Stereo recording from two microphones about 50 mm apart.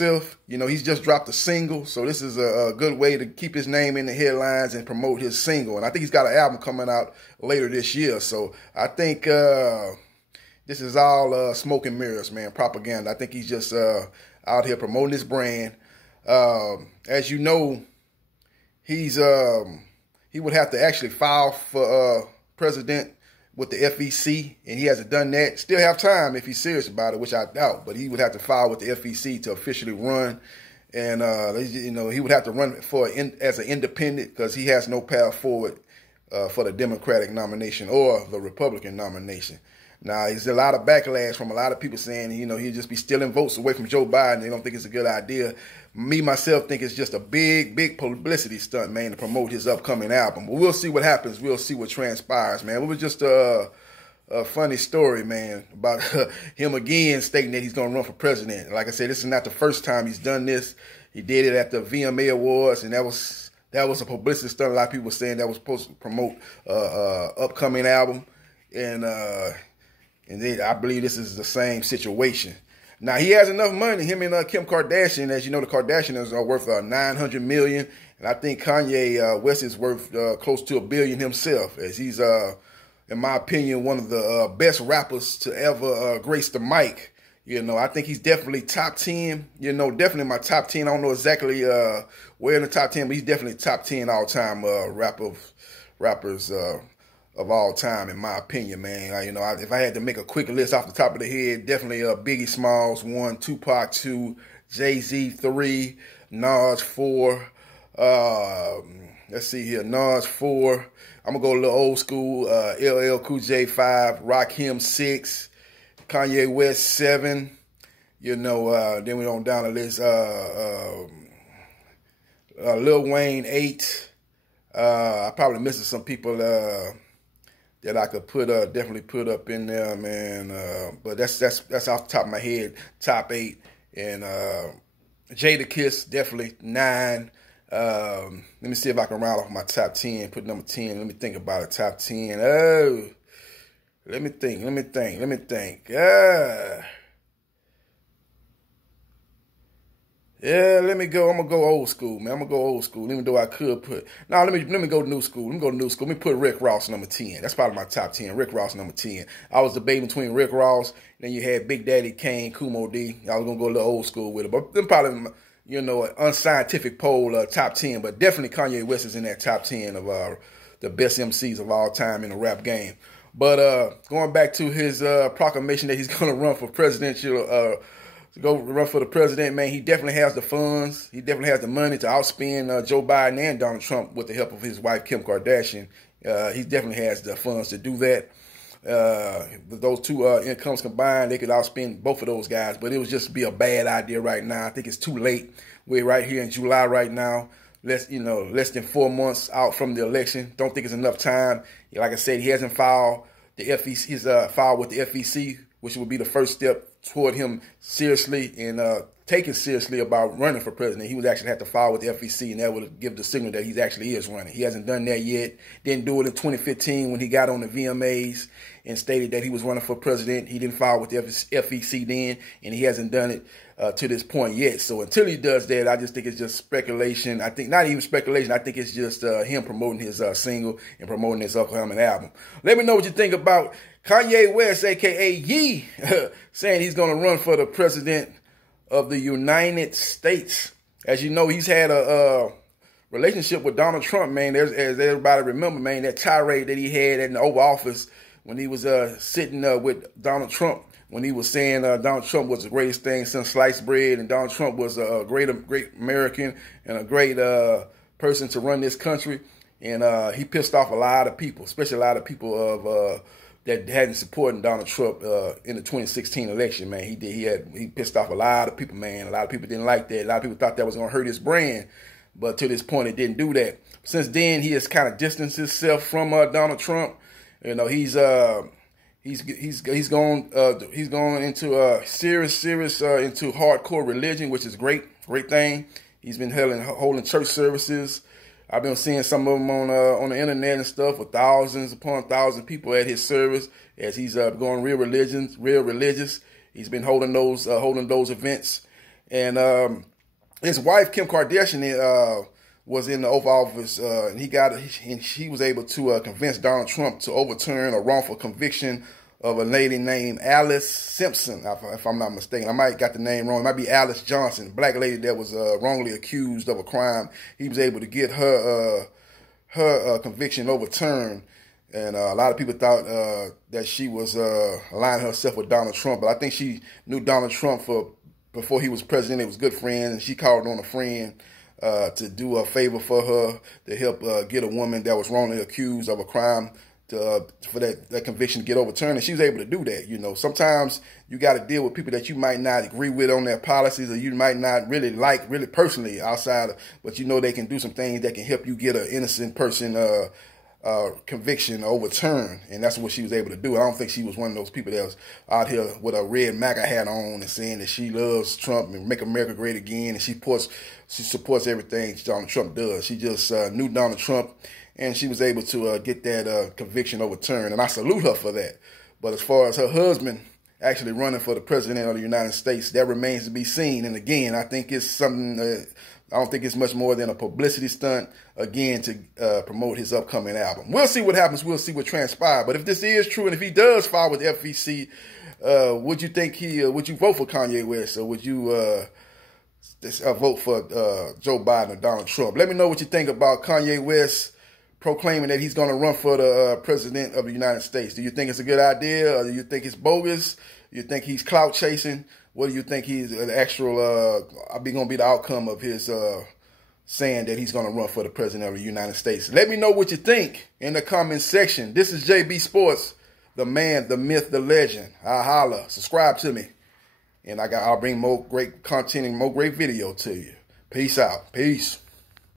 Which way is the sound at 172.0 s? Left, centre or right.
Centre.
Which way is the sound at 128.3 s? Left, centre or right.
Left.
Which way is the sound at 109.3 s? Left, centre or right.
Left.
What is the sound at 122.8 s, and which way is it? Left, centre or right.
Speech, left.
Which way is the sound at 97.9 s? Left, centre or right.
Left.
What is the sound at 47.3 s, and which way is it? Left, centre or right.
Speech, left.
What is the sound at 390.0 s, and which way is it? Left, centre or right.
Speech, left.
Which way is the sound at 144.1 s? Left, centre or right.
Left.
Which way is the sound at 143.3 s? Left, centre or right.
Left.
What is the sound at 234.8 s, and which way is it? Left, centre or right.
A man's voice, left.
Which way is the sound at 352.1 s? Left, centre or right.
Left.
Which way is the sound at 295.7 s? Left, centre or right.
Left.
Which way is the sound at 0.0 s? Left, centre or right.
Centre.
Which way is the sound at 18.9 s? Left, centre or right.
Centre.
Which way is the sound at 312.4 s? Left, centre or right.
Left.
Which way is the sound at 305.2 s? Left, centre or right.
Left.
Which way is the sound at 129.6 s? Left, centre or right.
Left.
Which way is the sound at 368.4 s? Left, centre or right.
Left.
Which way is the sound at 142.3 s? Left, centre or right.
Left.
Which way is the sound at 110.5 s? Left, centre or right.
Left.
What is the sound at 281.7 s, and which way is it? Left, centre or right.
Speech, left.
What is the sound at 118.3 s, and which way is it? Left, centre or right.
Speech, left.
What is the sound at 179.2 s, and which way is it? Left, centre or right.
Speech, left.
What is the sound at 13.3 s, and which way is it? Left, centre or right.
Speech, centre.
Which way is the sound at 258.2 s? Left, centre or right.
Left.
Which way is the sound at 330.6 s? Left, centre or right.
Left.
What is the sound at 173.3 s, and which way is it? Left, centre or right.
Speech, left.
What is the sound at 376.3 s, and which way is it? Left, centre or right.
Speech, left.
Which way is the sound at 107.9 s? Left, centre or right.
Left.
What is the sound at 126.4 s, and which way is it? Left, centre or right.
Speech, left.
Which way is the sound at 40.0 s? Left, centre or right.
Centre.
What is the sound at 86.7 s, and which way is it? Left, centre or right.
A man's voice, centre.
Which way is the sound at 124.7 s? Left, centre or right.
Centre.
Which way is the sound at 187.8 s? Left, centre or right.
Left.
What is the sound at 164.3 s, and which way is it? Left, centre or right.
Speech, left.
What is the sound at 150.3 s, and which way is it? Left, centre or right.
Speech, left.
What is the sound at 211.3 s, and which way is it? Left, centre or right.
Speech, left.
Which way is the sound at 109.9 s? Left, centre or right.
Left.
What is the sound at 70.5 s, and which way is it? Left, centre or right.
A man's voice, centre.